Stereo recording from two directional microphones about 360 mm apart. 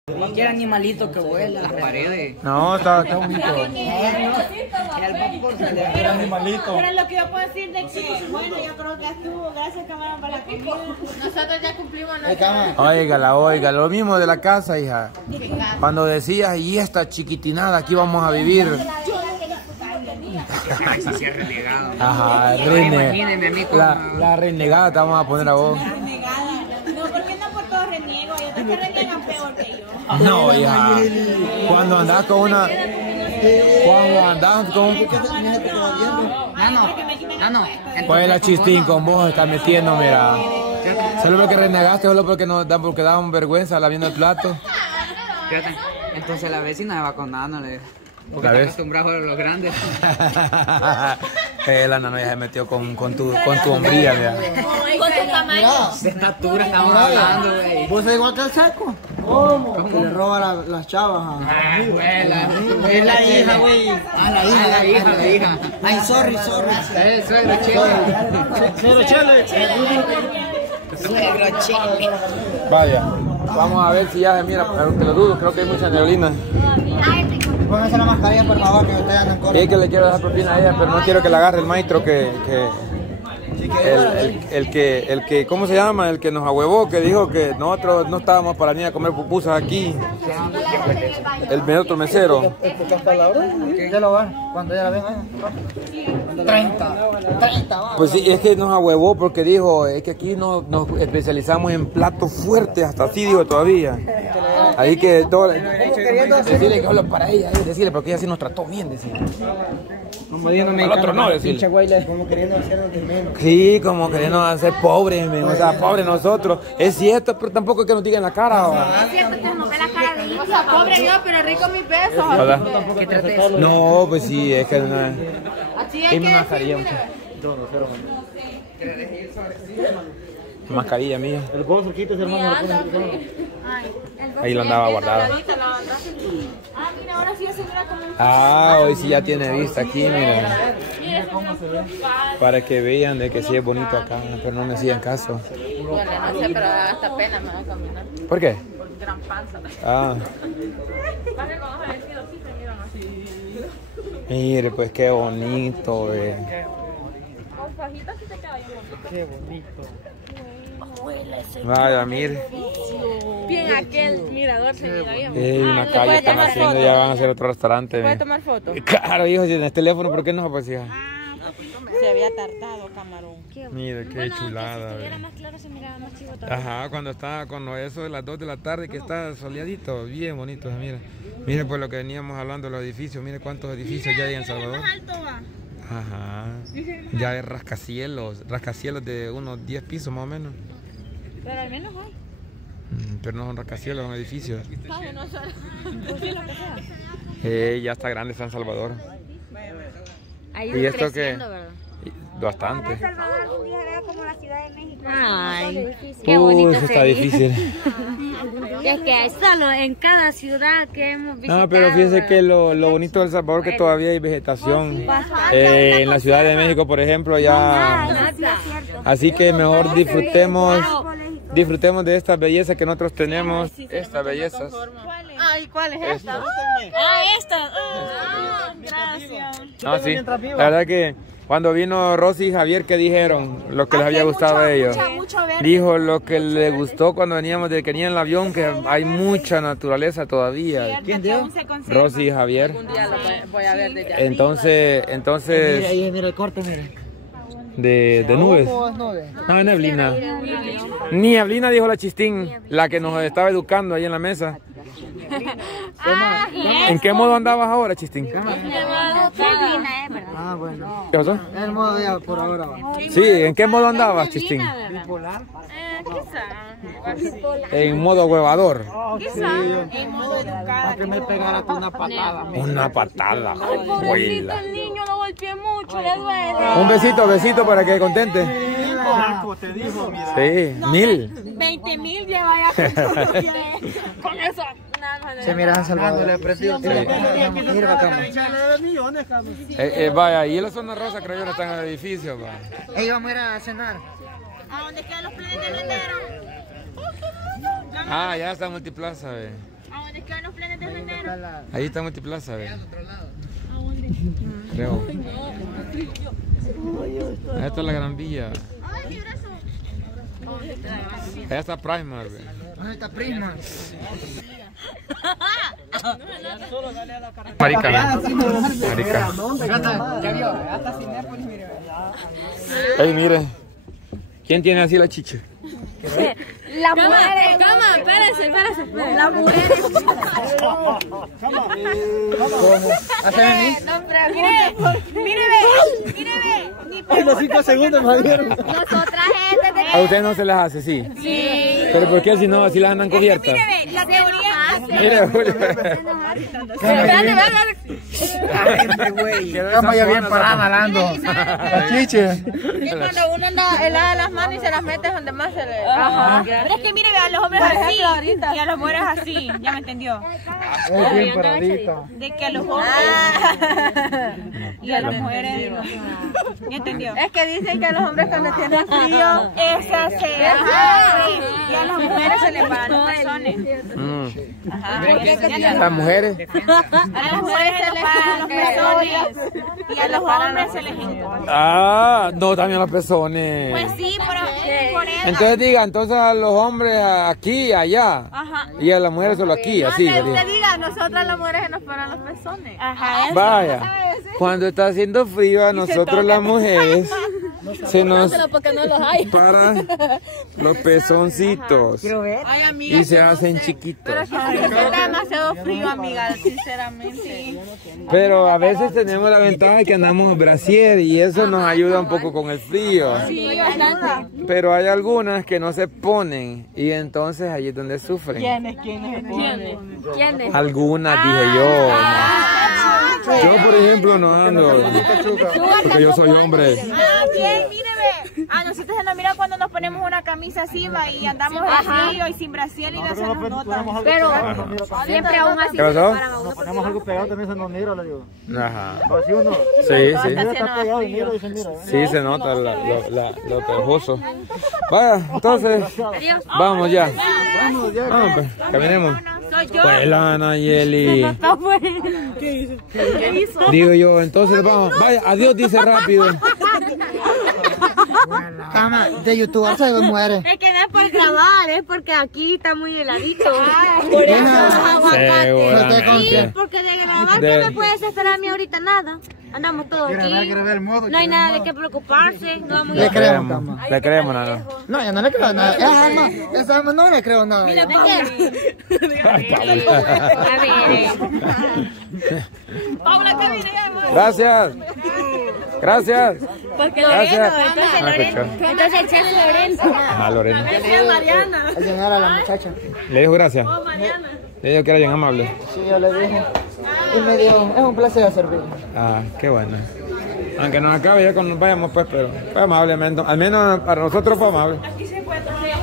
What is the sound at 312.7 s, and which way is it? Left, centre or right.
Speech, right.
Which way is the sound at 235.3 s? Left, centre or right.
Centre.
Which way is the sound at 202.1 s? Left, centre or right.
Centre.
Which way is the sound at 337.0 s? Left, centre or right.
Left.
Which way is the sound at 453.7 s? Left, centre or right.
Left.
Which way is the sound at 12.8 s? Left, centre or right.
Centre.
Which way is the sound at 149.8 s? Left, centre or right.
Centre.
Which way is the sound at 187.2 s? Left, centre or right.
Centre.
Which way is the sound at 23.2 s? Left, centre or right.
Right.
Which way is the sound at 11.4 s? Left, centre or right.
Centre.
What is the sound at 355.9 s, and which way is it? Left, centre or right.
Speech, left.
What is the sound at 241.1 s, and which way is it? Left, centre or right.
Speech, left.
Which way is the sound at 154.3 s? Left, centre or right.
Centre.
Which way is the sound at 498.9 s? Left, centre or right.
Left.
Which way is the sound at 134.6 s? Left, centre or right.
Centre.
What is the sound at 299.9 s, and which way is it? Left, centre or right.
Speech, left.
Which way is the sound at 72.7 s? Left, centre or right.
Centre.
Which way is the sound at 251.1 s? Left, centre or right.
Centre.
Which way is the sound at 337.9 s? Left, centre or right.
Centre.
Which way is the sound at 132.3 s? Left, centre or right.
Centre.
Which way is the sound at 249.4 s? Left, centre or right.
Left.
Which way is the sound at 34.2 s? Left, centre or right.
Centre.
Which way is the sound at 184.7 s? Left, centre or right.
Left.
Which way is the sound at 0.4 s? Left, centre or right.
Left.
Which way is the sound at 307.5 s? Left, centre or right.
Centre.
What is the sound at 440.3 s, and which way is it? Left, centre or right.
Speech, centre.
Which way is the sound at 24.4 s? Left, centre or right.
Centre.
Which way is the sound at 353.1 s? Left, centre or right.
Right.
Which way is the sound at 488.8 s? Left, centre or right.
Left.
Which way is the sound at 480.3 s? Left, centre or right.
Left.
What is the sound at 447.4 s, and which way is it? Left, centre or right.
Speech, right.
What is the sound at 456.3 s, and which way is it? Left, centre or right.
Speech, centre.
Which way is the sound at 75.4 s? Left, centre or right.
Centre.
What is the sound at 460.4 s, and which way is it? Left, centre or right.
Speech, left.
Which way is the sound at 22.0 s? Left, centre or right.
Centre.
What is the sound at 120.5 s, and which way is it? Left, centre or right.
A woman's voice, centre.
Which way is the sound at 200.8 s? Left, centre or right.
Centre.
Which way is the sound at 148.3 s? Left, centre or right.
Centre.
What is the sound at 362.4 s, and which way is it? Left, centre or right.
Speech, centre.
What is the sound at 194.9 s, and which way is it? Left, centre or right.
Speech, centre.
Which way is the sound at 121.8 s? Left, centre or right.
Centre.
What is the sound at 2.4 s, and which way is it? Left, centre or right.
Speech, centre.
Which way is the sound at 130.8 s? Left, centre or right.
Centre.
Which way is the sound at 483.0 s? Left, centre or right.
Centre.